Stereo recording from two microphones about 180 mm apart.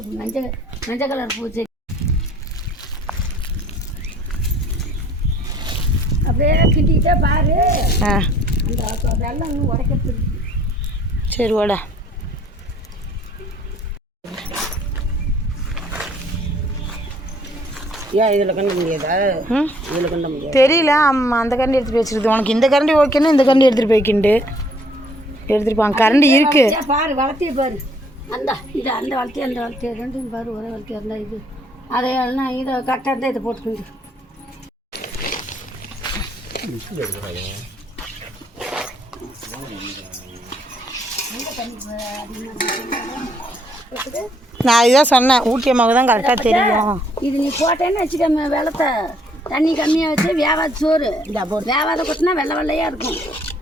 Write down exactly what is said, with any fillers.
மஞ்சள் மஞ்சள் கலர் பூச்செடி அப்படியே கிண்டிக்கிட்டே பாரு. ஆ அந்த வெள்ளம் இன்னும் உடைக்கிறது. சரி ஓட. ஏன் இதில் கண்ட முடியாதா? ம் இதில் கண்ட முடியாது தெரியல. அம்மா அந்த கரண்டி எடுத்து வச்சுருது. உனக்கு இந்த கரண்டி ஓகேன்னா இந்த கரண்டி எடுத்துகிட்டு போய்க்கிண்டு எடுத்துருப்பாங்க. கரண்டி இருக்கு பாரு. வளர்த்திய பாரு. அந்த இது அந்த வளர்த்திய அந்த வளர்த்திய ரெண்டும் பாரு. ஒரே வளர்த்தியா இருந்தால் இது அதை எல்லாம் இதை கரெக்டாக இருந்தால் இதை போட்டுக்கிண்டு. நான் இதான் சொன்னேன் ஊட்டியம்மாவுக்கு தான் கரெக்டாக தெரியும். இது நீ போட்டேன்னு வச்சுக்க வெள்ளத்தை தண்ணி கம்மியாக வச்சு வேவாத சோறு இந்த வேவாத கொட்டினா வெள்ளை வெள்ளையாக இருக்கும்.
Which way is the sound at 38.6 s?
5° right (ahead or behind).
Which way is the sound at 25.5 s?
15° left (ahead or behind).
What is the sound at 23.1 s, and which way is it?
A woman's voice, 25° left (ahead or behind).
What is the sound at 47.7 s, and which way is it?
A woman's voice, 15° left (ahead or behind).